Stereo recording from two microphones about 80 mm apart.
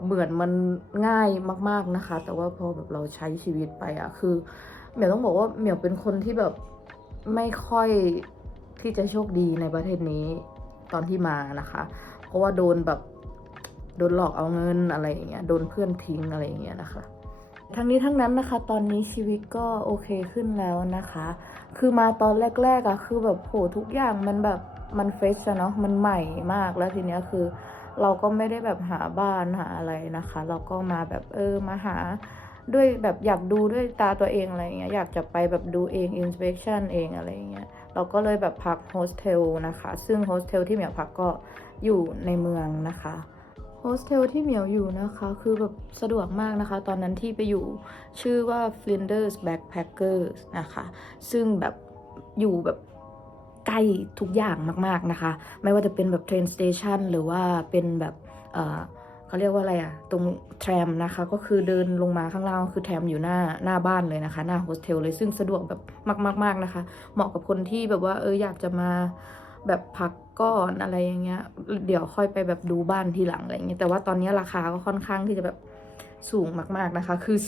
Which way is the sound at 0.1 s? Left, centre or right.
Centre.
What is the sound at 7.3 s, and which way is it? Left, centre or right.
Speech, left.